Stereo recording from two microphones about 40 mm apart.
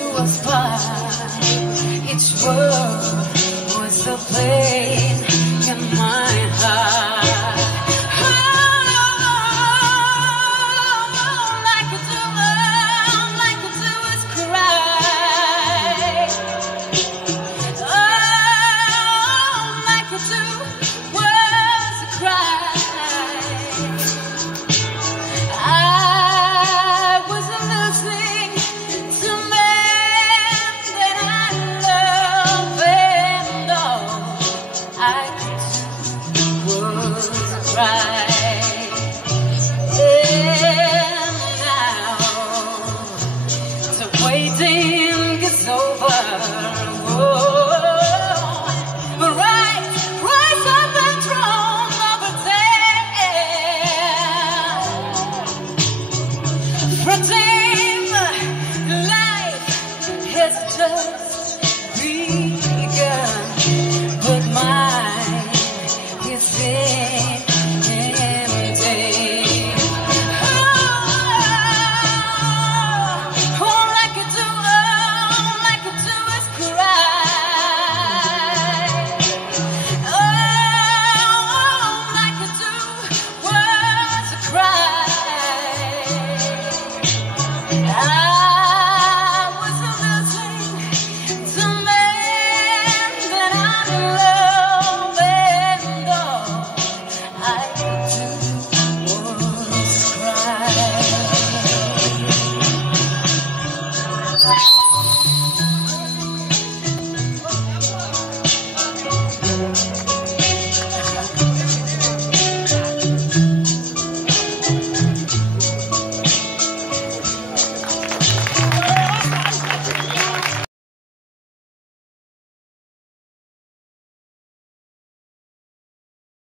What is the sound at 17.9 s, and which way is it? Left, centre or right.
Music, left.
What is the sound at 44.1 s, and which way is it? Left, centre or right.
Music, left.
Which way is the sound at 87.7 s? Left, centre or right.
Left.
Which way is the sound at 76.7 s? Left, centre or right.
Left.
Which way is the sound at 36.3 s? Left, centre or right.
Left.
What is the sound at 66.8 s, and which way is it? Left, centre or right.
Music, left.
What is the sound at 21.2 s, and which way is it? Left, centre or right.
Music, left.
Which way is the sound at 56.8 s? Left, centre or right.
Left.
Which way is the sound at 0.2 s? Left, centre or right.
Left.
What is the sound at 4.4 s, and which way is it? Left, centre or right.
Music, left.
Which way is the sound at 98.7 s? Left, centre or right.
Left.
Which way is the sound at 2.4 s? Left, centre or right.
Left.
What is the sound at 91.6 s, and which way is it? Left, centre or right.
Music, left.